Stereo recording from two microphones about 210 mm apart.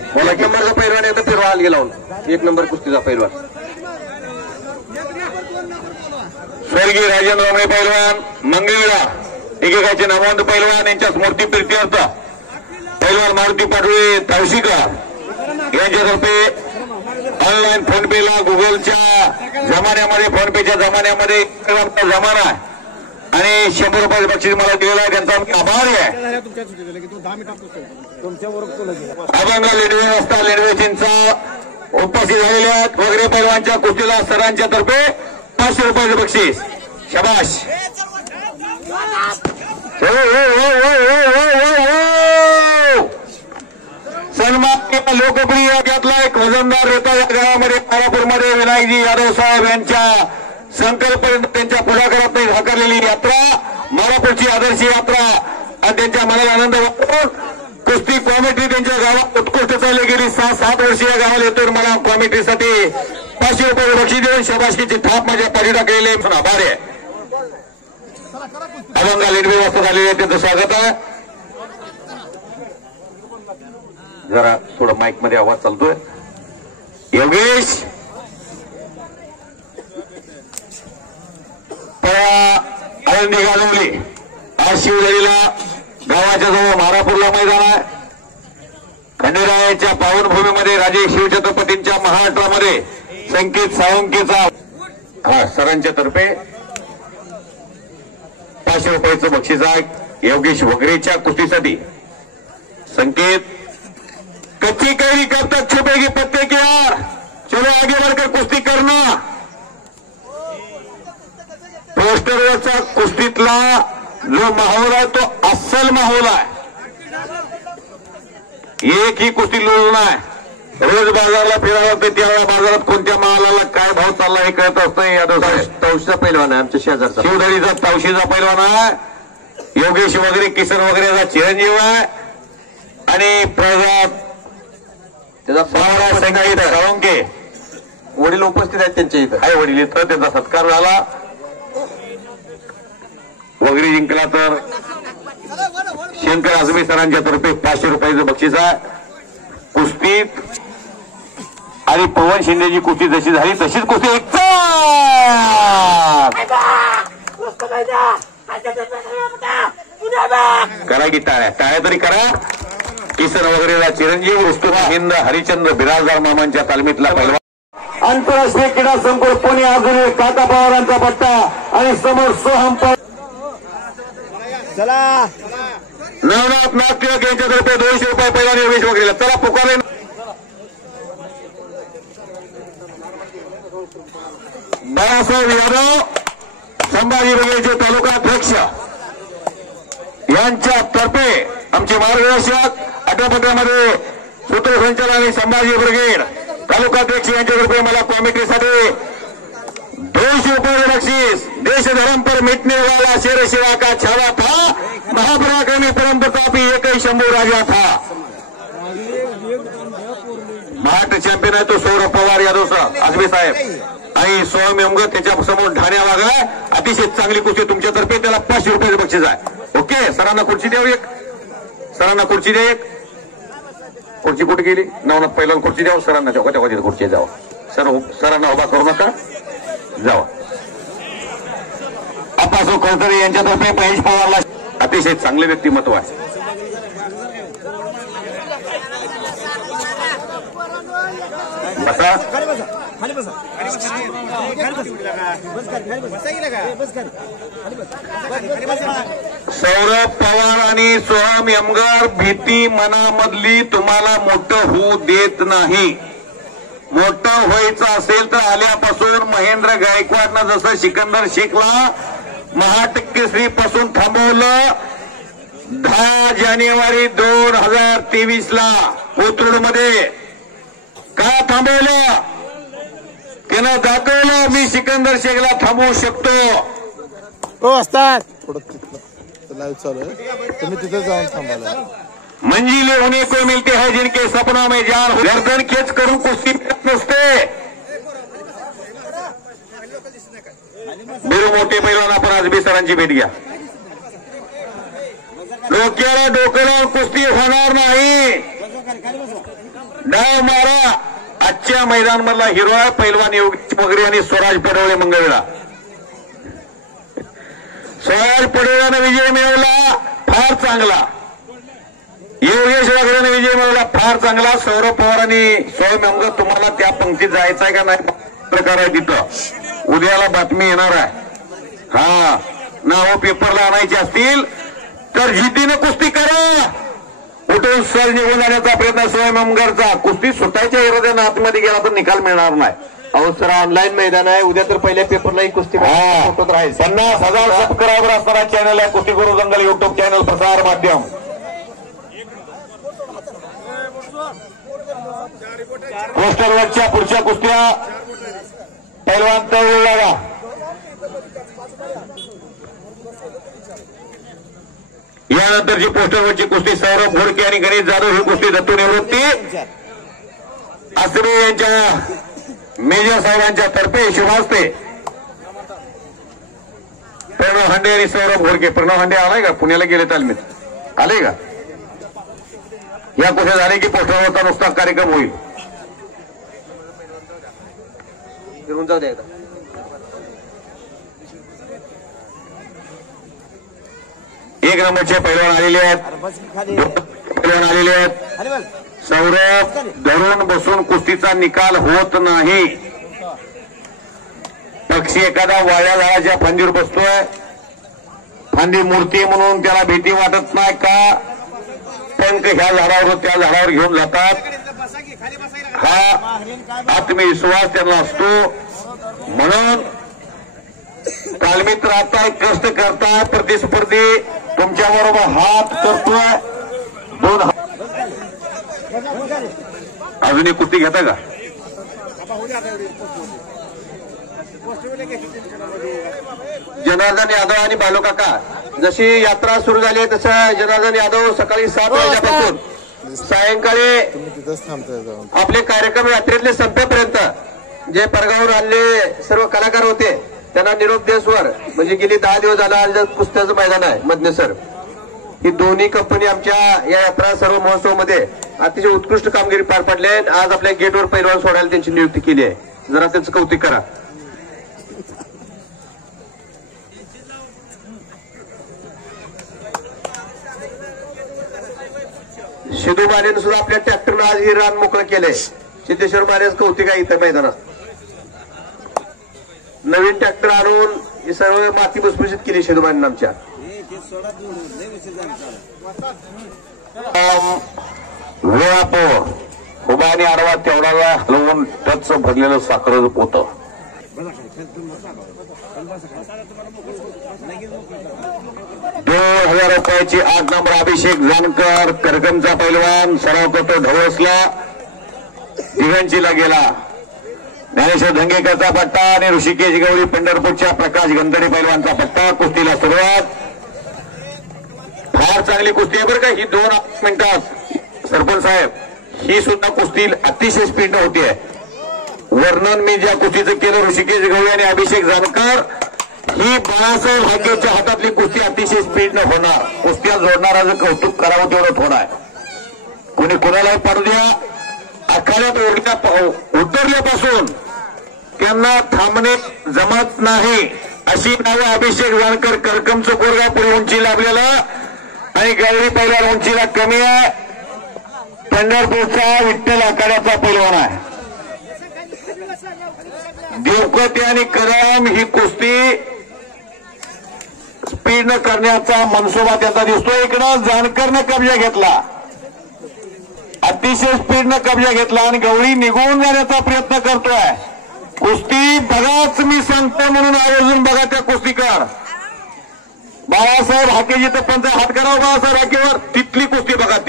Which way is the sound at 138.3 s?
55° right (ahead or behind).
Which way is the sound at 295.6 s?
60° right (ahead or behind).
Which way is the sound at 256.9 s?
60° right (ahead or behind).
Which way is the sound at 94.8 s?
50° right (ahead or behind).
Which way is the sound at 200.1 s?
60° right (ahead or behind).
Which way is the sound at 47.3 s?
55° right (ahead or behind).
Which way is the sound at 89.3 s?
55° right (ahead or behind).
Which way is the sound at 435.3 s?
60° right (ahead or behind).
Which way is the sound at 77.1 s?
55° right (ahead or behind).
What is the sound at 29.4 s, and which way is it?
A man's voice, 55° right (ahead or behind).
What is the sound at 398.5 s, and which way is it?
A man's voice, 45° right (ahead or behind).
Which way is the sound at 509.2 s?
55° right (ahead or behind).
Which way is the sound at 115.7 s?
55° right (ahead or behind).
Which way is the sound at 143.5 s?
55° right (ahead or behind).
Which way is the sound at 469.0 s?
Centre (ahead or behind).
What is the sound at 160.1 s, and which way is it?
Speech, 5° right (ahead or behind).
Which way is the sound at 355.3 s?
55° right (ahead or behind).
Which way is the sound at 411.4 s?
55° right (ahead or behind).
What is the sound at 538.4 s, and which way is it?
A man's voice, 45° right (ahead or behind).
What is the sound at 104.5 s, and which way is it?
A man's voice, 55° right (ahead or behind).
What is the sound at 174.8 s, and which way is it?
Speech, 40° left (ahead or behind).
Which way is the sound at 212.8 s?
55° right (ahead or behind).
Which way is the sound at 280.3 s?
55° left (ahead or behind).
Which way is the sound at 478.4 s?
55° right (ahead or behind).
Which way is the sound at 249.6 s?
60° right (ahead or behind).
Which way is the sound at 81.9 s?
45° right (ahead or behind).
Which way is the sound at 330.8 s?
50° right (ahead or behind).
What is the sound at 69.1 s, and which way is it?
A man's voice, 55° right (ahead or behind).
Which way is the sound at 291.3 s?
55° right (ahead or behind).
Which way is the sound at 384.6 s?
60° right (ahead or behind).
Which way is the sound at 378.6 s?
50° right (ahead or behind).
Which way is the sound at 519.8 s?
55° right (ahead or behind).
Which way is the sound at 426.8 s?
55° right (ahead or behind).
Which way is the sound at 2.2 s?
60° right (ahead or behind).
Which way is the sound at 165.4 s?
55° right (ahead or behind).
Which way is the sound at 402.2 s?
55° right (ahead or behind).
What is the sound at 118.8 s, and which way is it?
A man's voice, 55° right (ahead or behind).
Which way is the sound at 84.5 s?
60° right (ahead or behind).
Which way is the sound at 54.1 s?
70° right (ahead or behind).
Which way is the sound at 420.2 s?
55° right (ahead or behind).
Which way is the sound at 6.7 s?
55° right (ahead or behind).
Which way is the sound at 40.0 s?
55° right (ahead or behind).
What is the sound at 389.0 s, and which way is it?
A man's voice, 60° right (ahead or behind).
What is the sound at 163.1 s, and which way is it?
A man's voice, 60° right (ahead or behind).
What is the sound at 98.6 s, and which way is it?
A man's voice, 55° right (ahead or behind).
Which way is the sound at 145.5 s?
20° right (ahead or behind).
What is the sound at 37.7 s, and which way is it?
Speech, 35° right (ahead or behind).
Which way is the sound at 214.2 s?
55° right (ahead or behind).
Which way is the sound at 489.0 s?
55° right (ahead or behind).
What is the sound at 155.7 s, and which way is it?
Speech, 10° right (ahead or behind).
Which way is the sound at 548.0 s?
55° right (ahead or behind).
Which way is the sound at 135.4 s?
55° right (ahead or behind).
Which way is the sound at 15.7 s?
55° right (ahead or behind).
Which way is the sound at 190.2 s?
55° right (ahead or behind).